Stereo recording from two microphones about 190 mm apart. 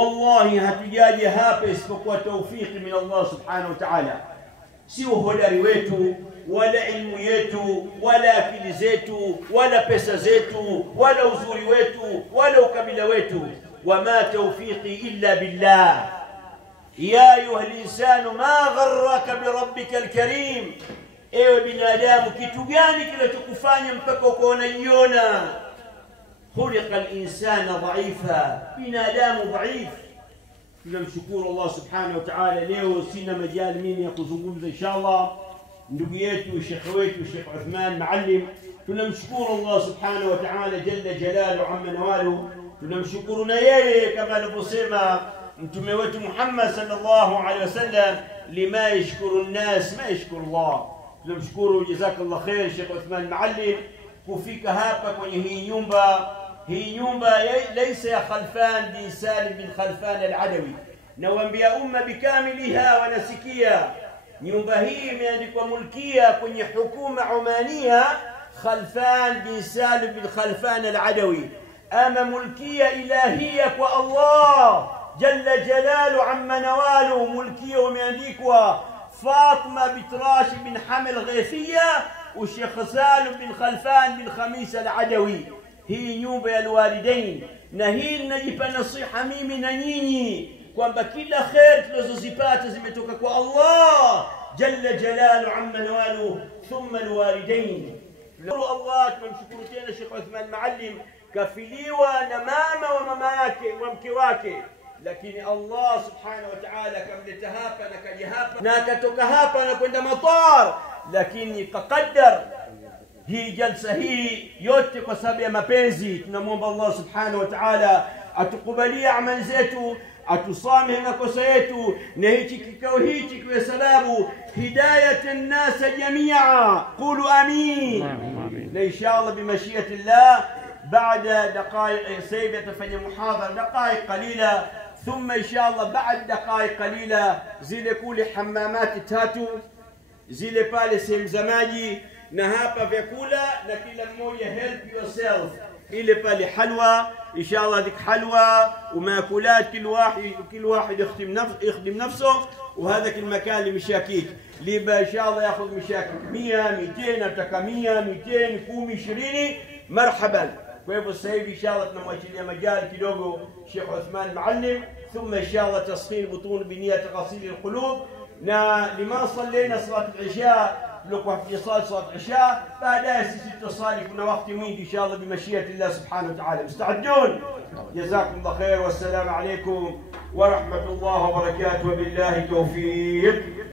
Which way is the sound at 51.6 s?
15° left (ahead or behind).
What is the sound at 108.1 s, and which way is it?
A man's voice, 60° left (ahead or behind).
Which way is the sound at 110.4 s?
20° left (ahead or behind).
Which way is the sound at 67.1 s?
20° left (ahead or behind).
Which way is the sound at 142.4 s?
55° left (ahead or behind).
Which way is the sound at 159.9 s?
15° left (ahead or behind).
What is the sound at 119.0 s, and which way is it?
A man's voice, 15° left (ahead or behind).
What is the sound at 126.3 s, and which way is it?
A man's voice, 25° left (ahead or behind).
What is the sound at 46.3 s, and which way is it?
A man's voice, centre (ahead or behind).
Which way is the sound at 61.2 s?
60° right (ahead or behind).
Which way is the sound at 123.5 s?
55° left (ahead or behind).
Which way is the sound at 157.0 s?
10° left (ahead or behind).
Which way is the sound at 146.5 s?
15° left (ahead or behind).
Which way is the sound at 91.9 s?
45° left (ahead or behind).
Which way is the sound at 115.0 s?
10° left (ahead or behind).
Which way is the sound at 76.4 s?
10° left (ahead or behind).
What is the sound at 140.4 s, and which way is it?
A man's voice, 15° left (ahead or behind).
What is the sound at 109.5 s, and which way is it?
Speech, 35° left (ahead or behind).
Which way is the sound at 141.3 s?
35° left (ahead or behind).